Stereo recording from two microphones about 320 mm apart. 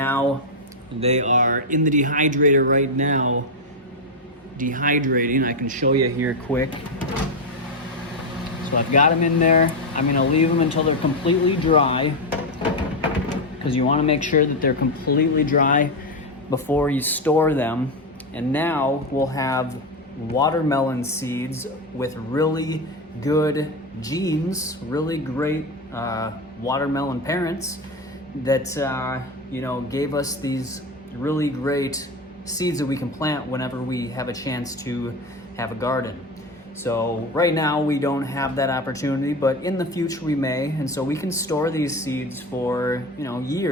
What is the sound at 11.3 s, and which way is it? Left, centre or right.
Speech, centre.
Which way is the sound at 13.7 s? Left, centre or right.
Centre.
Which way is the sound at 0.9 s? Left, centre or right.
Centre.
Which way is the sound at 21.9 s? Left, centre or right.
Centre.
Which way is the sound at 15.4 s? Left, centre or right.
Left.